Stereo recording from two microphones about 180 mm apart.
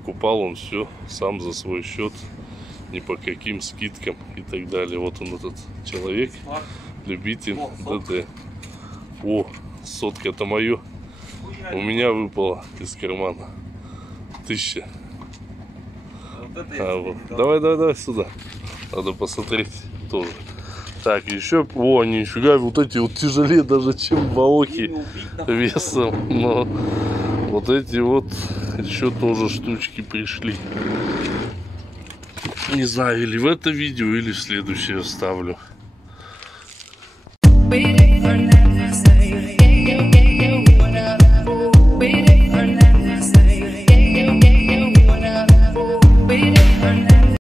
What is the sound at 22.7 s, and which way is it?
Speech, 30° right (ahead or behind).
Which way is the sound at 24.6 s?
15° right (ahead or behind).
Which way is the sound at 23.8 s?
35° right (ahead or behind).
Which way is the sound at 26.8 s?
15° left (ahead or behind).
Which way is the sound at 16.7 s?
10° right (ahead or behind).